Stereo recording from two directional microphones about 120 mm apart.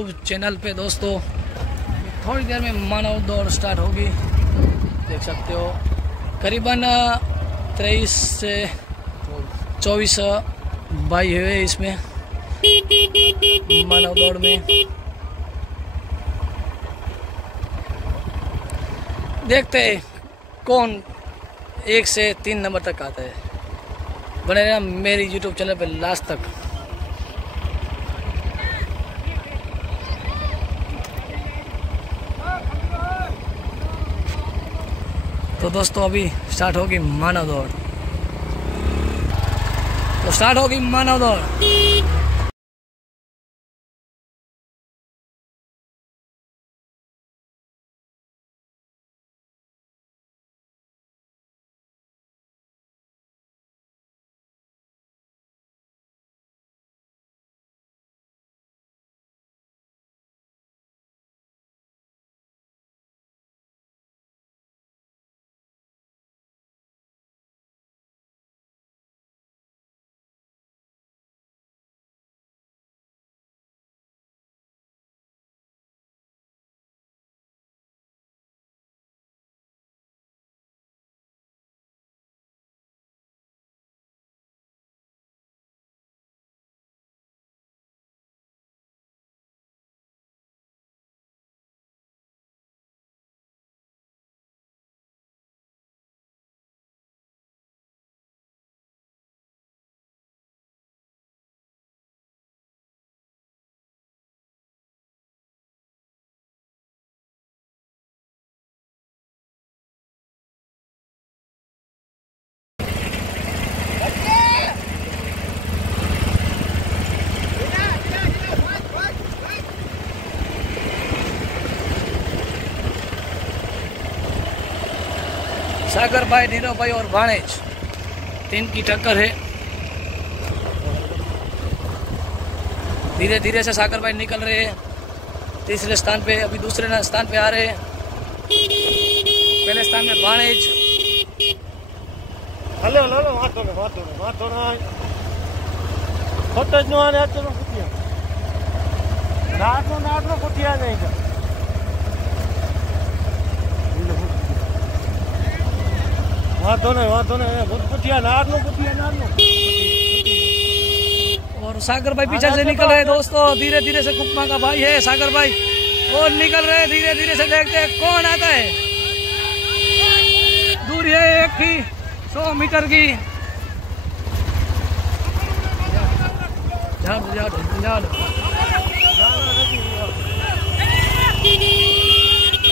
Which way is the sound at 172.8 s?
5° right (ahead or behind).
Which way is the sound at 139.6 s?
15° right (ahead or behind).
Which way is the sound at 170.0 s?
40° right (ahead or behind).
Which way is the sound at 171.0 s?
20° right (ahead or behind).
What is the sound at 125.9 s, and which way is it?
Speech, 5° left (ahead or behind).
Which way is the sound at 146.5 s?
50° right (ahead or behind).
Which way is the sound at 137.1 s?
5° left (ahead or behind).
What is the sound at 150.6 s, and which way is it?
Speech, 20° right (ahead or behind).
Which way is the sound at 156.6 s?
65° right (ahead or behind).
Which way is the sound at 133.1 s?
5° left (ahead or behind).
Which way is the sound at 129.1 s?
5° left (ahead or behind).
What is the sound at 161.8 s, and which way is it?
A man's voice, 10° left (ahead or behind).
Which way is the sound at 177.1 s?
10° left (ahead or behind).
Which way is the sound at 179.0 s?
30° right (ahead or behind).